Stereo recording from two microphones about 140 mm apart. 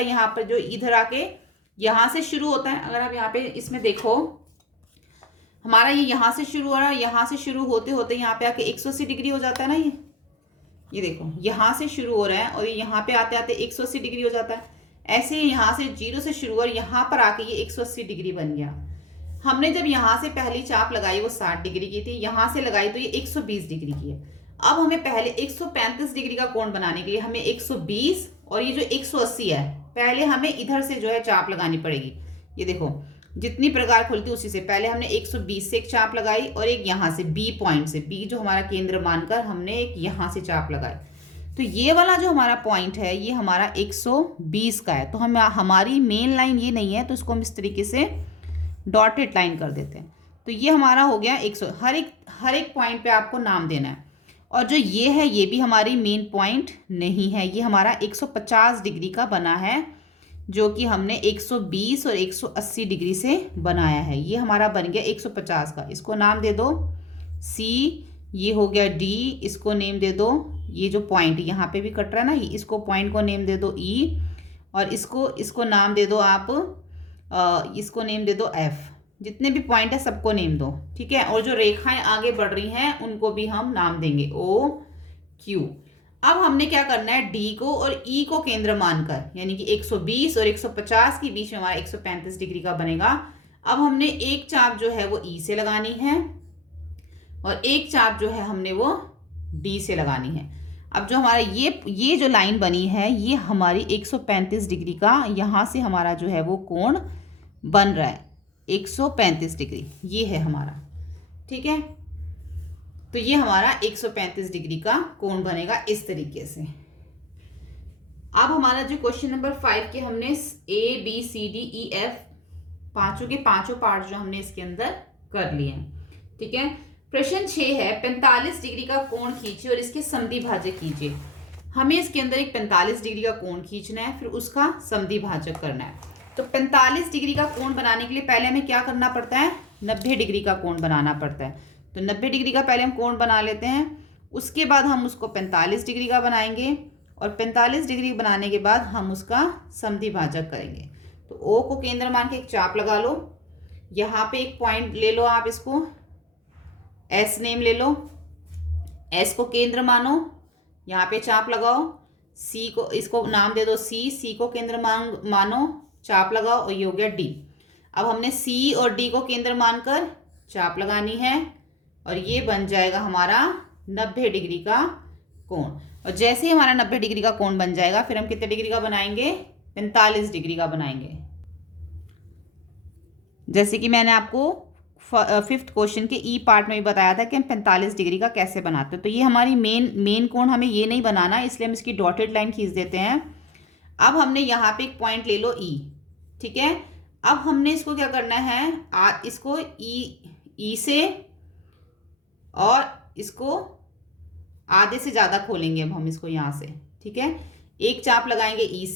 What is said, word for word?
यहाँ पर जो इधर आके यहाँ से शुरू होता है, अगर आप यहाँ पे इसमें देखो हमारा ये यहाँ से शुरू हो रहा है, यहाँ से शुरू होते होते यहाँ पे आके एक सौ अस्सी डिग्री हो जाता है ना। ये ये देखो यहाँ से शुरू हो रहा है और ये यहाँ पे आते आते एक सौ अस्सी डिग्री हो जाता है। ऐसे यहाँ से जीरो से शुरू और यहाँ पर आके ये एक सौ अस्सी डिग्री बन गया। हमने जब यहाँ से पहली चाप लगाई वो साठ डिग्री की थी, यहाँ से लगाई तो ये एक सौ बीस डिग्री की है। अब हमें पहले एक सौ पैंतीस डिग्री का कोण बनाने के लिए हमें एक सौ बीस और ये जो एक सौ अस्सी है पहले हमें इधर से जो है चाप लगानी पड़ेगी। ये देखो जितनी प्रकार खुलती उसी से पहले हमने एक सौ बीस से एक चाप लगाई और एक यहाँ से बी पॉइंट से, बी जो हमारा केंद्र मानकर हमने एक यहाँ से चाप लगाई। तो ये वाला जो हमारा पॉइंट है ये हमारा एक सौ बीस का है। तो हम हमारी मेन लाइन ये नहीं है तो इसको हम इस तरीके से डॉटेड लाइन कर देते हैं। तो ये हमारा हो गया एक सौ। हर एक हर एक पॉइंट पे आपको नाम देना है। और जो ये है ये भी हमारी मेन पॉइंट नहीं है, ये हमारा एक सौ पचास डिग्री का बना है जो कि हमने एक सौ बीस और एक सौ अस्सी डिग्री से बनाया है। ये हमारा बन गया एक सौ पचास का। इसको नाम दे दो सी, ये हो गया डी, इसको नेम दे दो, ये जो पॉइंट यहाँ पे भी कट रहा है ना इसको पॉइंट को नेम दे दो ई, और इसको इसको नाम दे दो आप आ, इसको नेम दे दो एफ। जितने भी पॉइंट है सबको नेम दो, ठीक है। और जो रेखाएं आगे बढ़ रही हैं उनको भी हम नाम देंगे ओ क्यू। अब हमने क्या करना है, डी को और ई को केंद्र मानकर, यानी कि एक सौ बीस और एक सौ पचास के बीच में हमारा एक सौ पैंतीस डिग्री का बनेगा। अब हमने एक चाप जो है वो ई से लगानी है और एक चाप जो है हमने वो डी से लगानी है। अब जो हमारा ये ये जो लाइन बनी है ये हमारी एक सौ पैंतीस डिग्री का, यहाँ से हमारा जो है वो कोण बन रहा है एक सौ पैंतीस डिग्री, ये है हमारा, ठीक है। तो ये हमारा एक सौ पैंतीस डिग्री का कोण बनेगा इस तरीके से। अब हमारा जो क्वेश्चन नंबर फाइव के हमने A B C D E F पांचों के पांचों पार्ट जो हमने इसके अंदर कर लिए हैं, ठीक है। प्रश्न छः है पैंतालीस डिग्री का कोण खींचिए और इसके समद्विभाजक कीजिए। हमें इसके अंदर एक पैंतालीस डिग्री का कोण खींचना है, फिर उसका समद्विभाजक करना है। तो पैंतालीस डिग्री का कोण बनाने के लिए पहले हमें क्या करना पड़ता है, नब्बे डिग्री का कोण बनाना पड़ता है। तो नब्बे डिग्री का पहले हम कोण बना लेते हैं, उसके बाद हम उसको पैंतालीस डिग्री का बनाएंगे और पैंतालीस डिग्री बनाने के बाद हम उसका समद्विभाजक करेंगे। तो ओ को केंद्र मान के एक चाप लगा लो, यहाँ पे एक पॉइंट ले लो, आप इसको एस नेम ले लो, एस को केंद्र मानो, यहाँ पे चाप लगाओ, सी को इसको नाम दे दो सी, सी को केंद्र मान मानो, चाप लगाओ और ये हो गया डी। अब हमने सी और डी को केंद्र मानकर चाप लगानी है और ये बन जाएगा हमारा नब्बे डिग्री का कोण। और जैसे ही हमारा नब्बे डिग्री का कोण बन जाएगा फिर हम कितने डिग्री का बनाएंगे, पैंतालीस डिग्री का बनाएंगे। जैसे कि मैंने आपको फिफ्थ क्वेश्चन के ई पार्ट में भी बताया था कि हम पैंतालीस डिग्री का कैसे बनाते हैं। तो ये हमारी मेन मेन कोण हमें ये नहीं बनाना, इसलिए हम इसकी डॉटेड लाइन खींच देते हैं। अब हमने यहाँ पे एक पॉइंट ले लो ई, ठीक है। अब हमने इसको क्या करना है, आ, इसको ई ई से और इसको आधे से ज़्यादा खोलेंगे अब हम इसको यहाँ से, ठीक है। एक चाप लगाएंगे ई से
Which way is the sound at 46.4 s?
55° left (ahead or behind).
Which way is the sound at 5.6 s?
55° left (ahead or behind).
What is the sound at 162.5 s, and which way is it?
A woman's voice, 55° left (ahead or behind).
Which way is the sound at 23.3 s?
55° left (ahead or behind).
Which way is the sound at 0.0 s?
55° left (ahead or behind).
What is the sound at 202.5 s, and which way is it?
Speech, 55° left (ahead or behind).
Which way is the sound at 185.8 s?
50° left (ahead or behind).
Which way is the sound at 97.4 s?
55° left (ahead or behind).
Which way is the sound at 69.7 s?
50° left (ahead or behind).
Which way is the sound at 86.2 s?
55° left (ahead or behind).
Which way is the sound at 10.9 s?
55° left (ahead or behind).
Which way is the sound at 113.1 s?
55° left (ahead or behind).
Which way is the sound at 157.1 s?
55° left (ahead or behind).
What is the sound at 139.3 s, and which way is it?
A woman's voice, 55° left (ahead or behind).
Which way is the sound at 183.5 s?
55° left (ahead or behind).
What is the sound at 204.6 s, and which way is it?
A woman's voice, 55° left (ahead or behind).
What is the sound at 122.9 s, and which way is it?
A woman's voice, 55° left (ahead or behind).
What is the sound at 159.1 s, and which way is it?
A woman's voice, 55° left (ahead or behind).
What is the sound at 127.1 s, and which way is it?
A woman's voice, 55° left (ahead or behind).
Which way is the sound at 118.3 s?
55° left (ahead or behind).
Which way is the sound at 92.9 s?
55° left (ahead or behind).